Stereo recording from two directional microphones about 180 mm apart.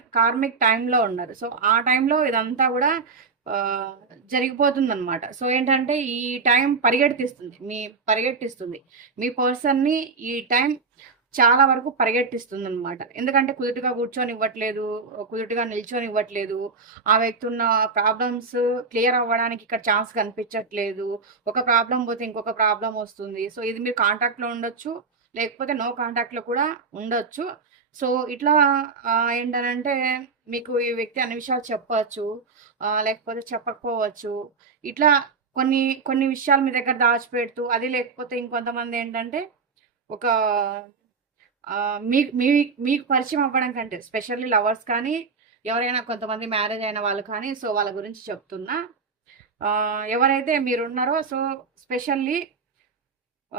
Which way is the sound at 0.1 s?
50° right (ahead or behind).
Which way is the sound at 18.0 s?
50° right (ahead or behind).